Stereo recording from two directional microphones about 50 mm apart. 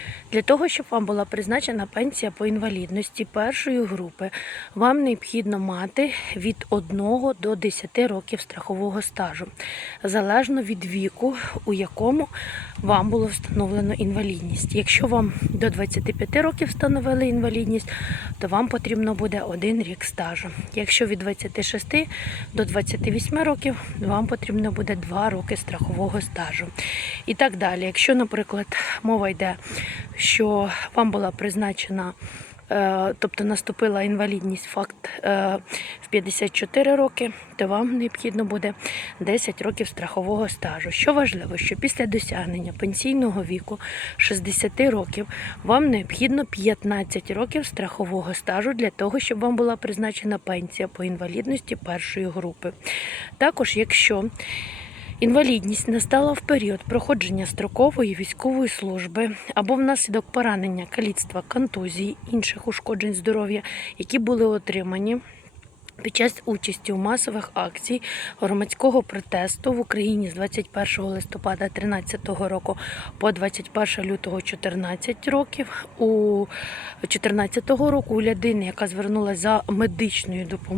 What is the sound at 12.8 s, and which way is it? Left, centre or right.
Speech, right.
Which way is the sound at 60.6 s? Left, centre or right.
Right.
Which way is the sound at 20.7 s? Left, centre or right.
Right.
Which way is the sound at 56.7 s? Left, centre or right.
Centre.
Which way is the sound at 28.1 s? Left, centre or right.
Right.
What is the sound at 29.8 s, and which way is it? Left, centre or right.
Speech, right.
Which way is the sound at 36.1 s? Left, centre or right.
Centre.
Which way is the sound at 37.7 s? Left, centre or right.
Right.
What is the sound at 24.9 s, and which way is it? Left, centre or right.
Speech, right.